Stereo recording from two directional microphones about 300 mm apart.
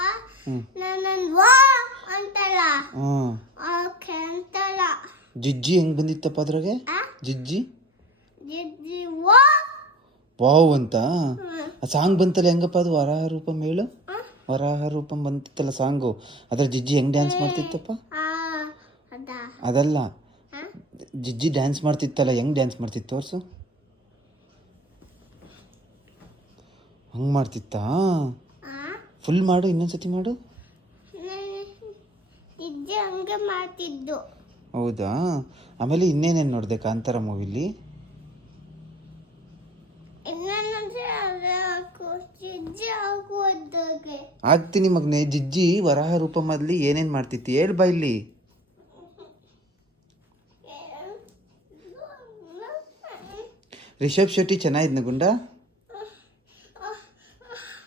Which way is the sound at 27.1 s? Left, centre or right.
Centre.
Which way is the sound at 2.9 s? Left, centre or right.
Centre.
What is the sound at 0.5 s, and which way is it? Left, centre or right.
Speech, centre.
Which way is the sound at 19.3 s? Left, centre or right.
Centre.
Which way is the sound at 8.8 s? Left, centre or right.
Centre.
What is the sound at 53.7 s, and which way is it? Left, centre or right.
Speech, right.